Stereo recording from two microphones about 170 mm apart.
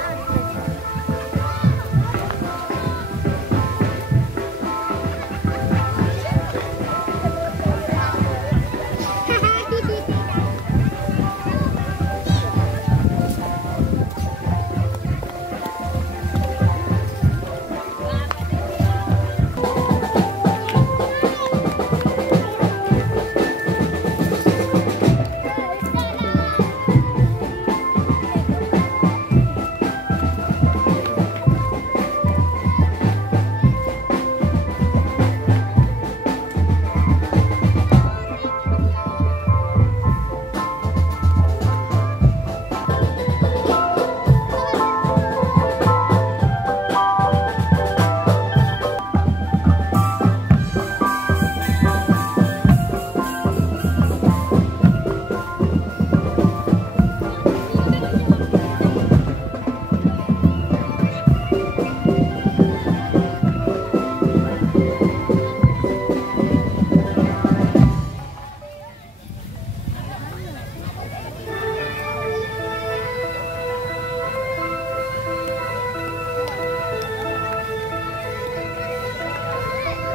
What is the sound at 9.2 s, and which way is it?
Music, 55° right (ahead or behind).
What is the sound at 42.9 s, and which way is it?
Music, 30° left (ahead or behind).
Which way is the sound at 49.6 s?
15° right (ahead or behind).